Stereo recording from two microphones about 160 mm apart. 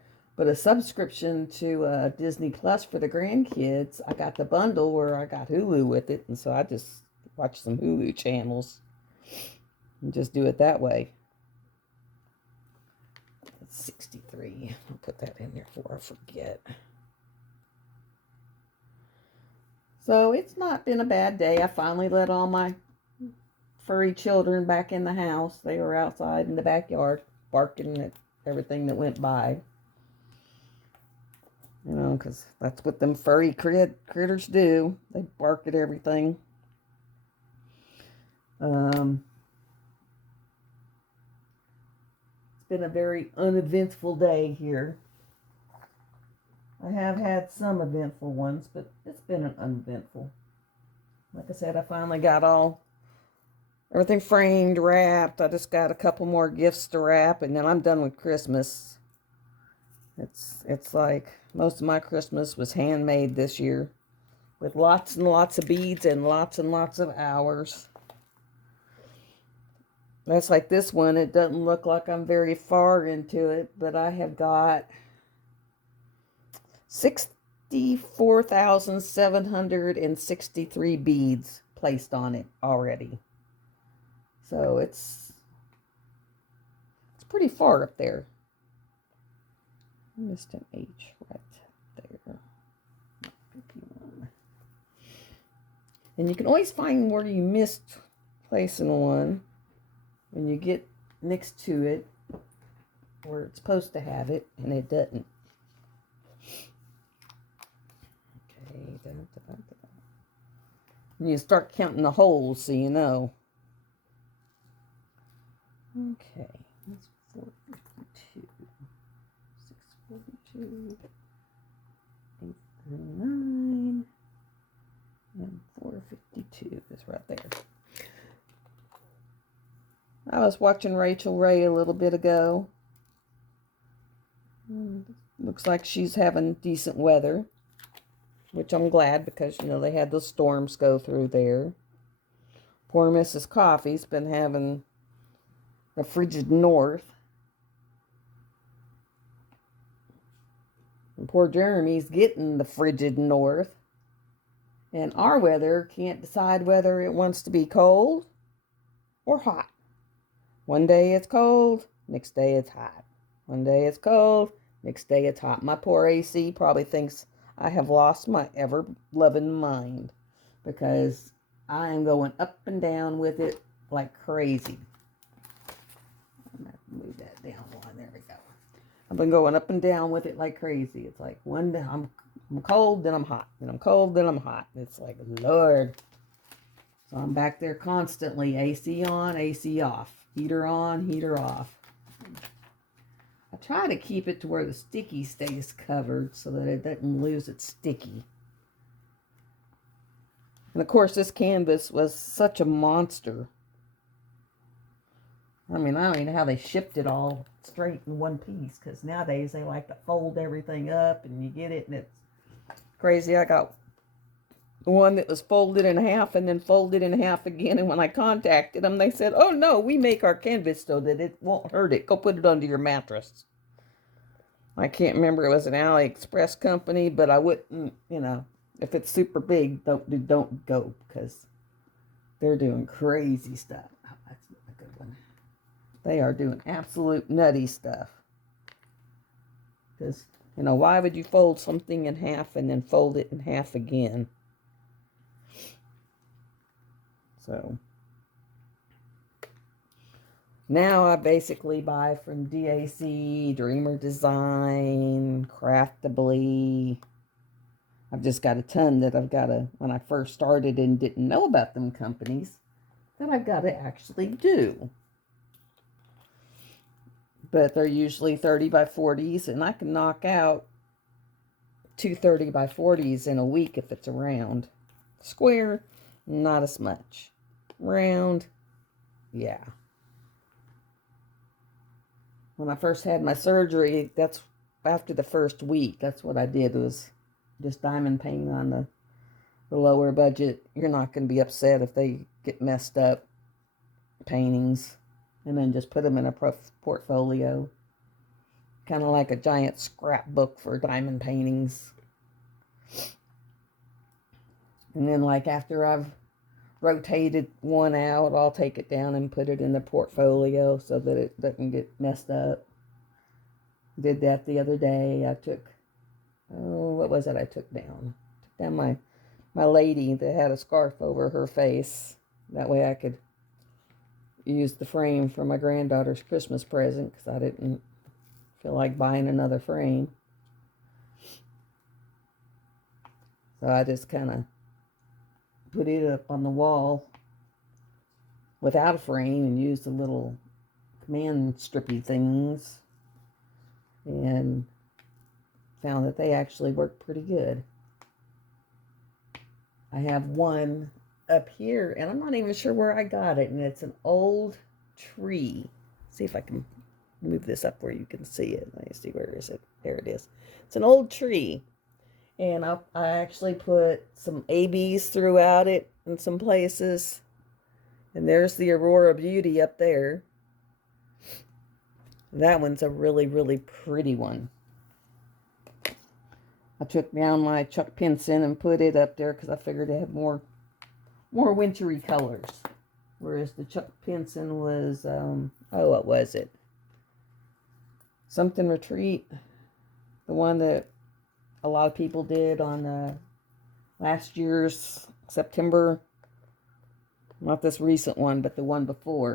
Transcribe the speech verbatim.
But a subscription to uh, Disney Plus for the grandkids, I got the bundle where I got Hulu with it. And so I just watch some Hulu channels and just do it that way. That's sixty-three. I'll put that in there before I forget. So it's not been a bad day. I finally let all my furry children back in the house. They were outside in the backyard barking at everything that went by. You know, because that's what them furry crit critters do. They bark at everything. Um, it's been a very uneventful day here. I have had some eventful ones, but it's been an uneventful. Like I said, I finally got all, everything framed, wrapped. I just got a couple more gifts to wrap, and then I'm done with Christmas. It's, it's like most of my Christmas was handmade this year with lots and lots of beads and lots and lots of hours. That's like this one. It doesn't look like I'm very far into it, but I have got sixty-four thousand seven hundred sixty-three beads placed on it already. So it's, it's pretty far up there. I missed an H right there. fifty-one. And you can always find where you missed placing one when you get next to it where it's supposed to have it and it doesn't. Okay, da, da, da, da. And you start counting the holes so you know. Okay, that's four fifty-two. Forty-two, eight thirty-nine, and four fifty-two is right there. I was watching Rachel Ray a little bit ago. Looks like she's having decent weather, which I'm glad because, you know, they had the storms go through there. Poor Missus Coffee's been having the frigid north. And poor Jeremy's getting the frigid north. And our weather can't decide whether it wants to be cold or hot. One day it's cold, next day it's hot. One day it's cold, next day it's hot. My poor A C probably thinks I have lost my ever-loving mind because I am going up and down with it like crazy. I'm going to move that down one. There we go. I've been going up and down with it like crazy. It's like one day I'm, I'm cold, then I'm hot. Then I'm cold, then I'm hot. It's like, Lord. So I'm back there constantly. A C on, A C off. Heater on, heater off. I try to keep it to where the sticky stays covered so that it doesn't lose its sticky. And of course, this canvas was such a monster. I mean, I don't even know how they shipped it all straight in one piece, because nowadays they like to fold everything up and you get it and it's crazy. I got one that was folded in half and then folded in half again, and when I contacted them, they said, oh no, we make our canvas so that it won't hurt it. Go put it under your mattress. I can't remember, it was an AliExpress company, but I wouldn't, you know, if it's super big, don't do, don't go, because they're doing crazy stuff. Oh, that's a good one. They are doing absolute nutty stuff. Because, you know, why would you fold something in half and then fold it in half again? So, now I basically buy from D A C, Dreamer Design, Craftably. I've just got a ton that I've got to, when I first started and didn't know about them companies, that I've got to actually do. But they're usually thirty by forties, and I can knock out two thirty by forties in a week if it's a round. Square, not as much. Round, yeah. When I first had my surgery, that's after the first week, that's what I did, was just diamond painting on the, the lower budget. You're not going to be upset if they get messed up paintings, and then just put them in a portfolio. Kind of like a giant scrapbook for diamond paintings. And then, like, after I've rotated one out, I'll take it down and put it in the portfolio so that it doesn't get messed up. Did that the other day. I took, oh, what was it I took down? Took down my, my lady that had a scarf over her face. That way I could use the frame for my granddaughter's Christmas present, because I didn't feel like buying another frame. So I just kind of put it up on the wall without a frame and use the little command strippy things, and found that they actually work pretty good. I have one up here, and I'm not even sure where I got it, and it's an old tree. See if I can move this up where you can see it. Let me see, where is it? There it is. It's an old tree. And I, I actually put some A Bs throughout it in some places. And there's the Aurora Beauty up there. That one's a really, really pretty one. I took down my Chuck Pinson and put it up there because I figured it had more, more wintry colors. Whereas the Chuck Pinson was, um, oh, what was it? Something Retreat. The one that a lot of people did on uh, last year's September. Not this recent one, but the one before.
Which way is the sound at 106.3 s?
60° left (ahead or behind).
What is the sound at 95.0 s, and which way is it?
Music, 65° left (ahead or behind).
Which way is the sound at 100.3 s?
55° left (ahead or behind).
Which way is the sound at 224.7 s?
75° left (ahead or behind).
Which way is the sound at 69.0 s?
60° left (ahead or behind).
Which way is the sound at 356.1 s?
85° left.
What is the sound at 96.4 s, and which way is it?
Speech, 60° left (ahead or behind).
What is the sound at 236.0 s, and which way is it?
Speech, 55° left (ahead or behind).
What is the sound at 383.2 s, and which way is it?
Speech, 35° left (ahead or behind).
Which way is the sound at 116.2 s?
65° left (ahead or behind).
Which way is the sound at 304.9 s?
50° left (ahead or behind).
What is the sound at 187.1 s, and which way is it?
Speech, 50° left (ahead or behind).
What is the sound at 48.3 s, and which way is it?
Speech, 60° left (ahead or behind).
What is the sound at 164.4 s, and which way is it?
Speech, 55° left (ahead or behind).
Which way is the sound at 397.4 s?
55° left (ahead or behind).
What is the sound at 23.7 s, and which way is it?
Speech, 40° left (ahead or behind).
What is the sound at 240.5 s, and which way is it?
Speech, 55° left (ahead or behind).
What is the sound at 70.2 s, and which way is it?
Speech, 60° left (ahead or behind).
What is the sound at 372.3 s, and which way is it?
Speech, 65° left (ahead or behind).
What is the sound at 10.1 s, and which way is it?
Speech, 55° left (ahead or behind).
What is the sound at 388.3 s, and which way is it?
Speech, 50° left (ahead or behind).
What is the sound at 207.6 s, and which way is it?
Speech, 70° left (ahead or behind).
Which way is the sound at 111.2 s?
75° left (ahead or behind).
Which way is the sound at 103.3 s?
50° left (ahead or behind).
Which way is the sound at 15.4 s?
70° left (ahead or behind).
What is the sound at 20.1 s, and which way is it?
Speech, 50° left (ahead or behind).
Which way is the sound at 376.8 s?
35° left (ahead or behind).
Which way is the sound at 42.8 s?
45° left (ahead or behind).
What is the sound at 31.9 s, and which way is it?
Speech, 60° left (ahead or behind).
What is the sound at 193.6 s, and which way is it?
Speech, 50° left (ahead or behind).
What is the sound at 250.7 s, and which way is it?
Speech, 70° left (ahead or behind).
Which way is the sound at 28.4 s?
60° left (ahead or behind).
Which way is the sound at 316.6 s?
55° left (ahead or behind).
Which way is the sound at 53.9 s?
75° left (ahead or behind).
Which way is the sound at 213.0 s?
75° left (ahead or behind).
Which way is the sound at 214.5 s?
65° left (ahead or behind).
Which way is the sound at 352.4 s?
75° left (ahead or behind).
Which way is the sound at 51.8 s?
65° left (ahead or behind).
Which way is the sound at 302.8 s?
55° left (ahead or behind).